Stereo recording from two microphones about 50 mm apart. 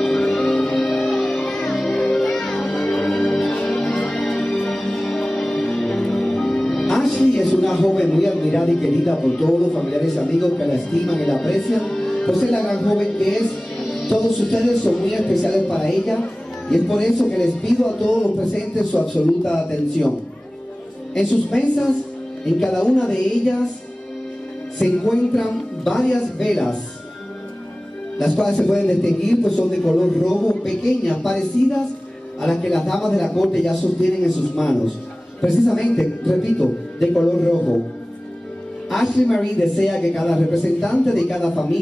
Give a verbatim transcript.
Ashley es una joven muy admirada y querida por todos los familiares y amigos que la estiman y la aprecian. Pues es la gran joven que es. Todos ustedes son muy especiales para ella y es por eso que les pido a todos los presentes su absoluta atención. En sus mesas, en cada una de ellas, se encuentran varias velas, las cuales se pueden distinguir, pues son de color rojo, pequeñas, parecidas a las que las damas de la corte ya sostienen en sus manos. Precisamente, repito, de color rojo. Ashley Marie desea que cada representante de cada familia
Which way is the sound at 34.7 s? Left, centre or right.
Left.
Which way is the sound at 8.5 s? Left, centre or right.
Centre.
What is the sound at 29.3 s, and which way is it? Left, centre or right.
Speech, centre.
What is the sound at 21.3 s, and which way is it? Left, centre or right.
A woman's voice, left.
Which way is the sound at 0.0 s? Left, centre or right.
Centre.